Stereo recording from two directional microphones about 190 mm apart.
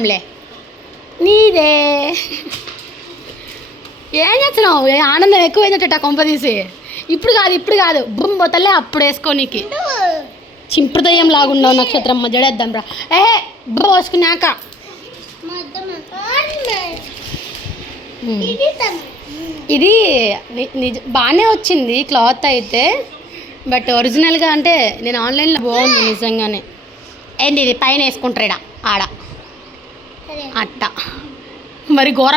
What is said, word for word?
లే నీదే ఏం చేస్తున్నావు? ఆనందం ఎక్కువైందట కొంప తీసి. ఇప్పుడు కాదు ఇప్పుడు కాదు బుమ్ పోతలే అప్పుడు వేసుకోనీకి. చింపుదయం లాగున్నావు నక్షత్రమ్మ. జడేద్దాం రా. ఏ బుమ్మ పోసుకున్నాక ఇది నిజ బాగానే వచ్చింది క్లాత్ అయితే, బట్ ఒరిజినల్గా అంటే నేను ఆన్లైన్లో బాగుంది నిజంగానే. ఏంటి ఇది పైన వేసుకుంటారా ఆడ అట్ట మరి ఘోరం.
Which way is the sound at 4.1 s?
15° left (ahead or behind).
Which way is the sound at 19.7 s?
10° left (ahead or behind).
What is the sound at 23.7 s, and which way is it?
A woman's voice, 10° left (ahead or behind).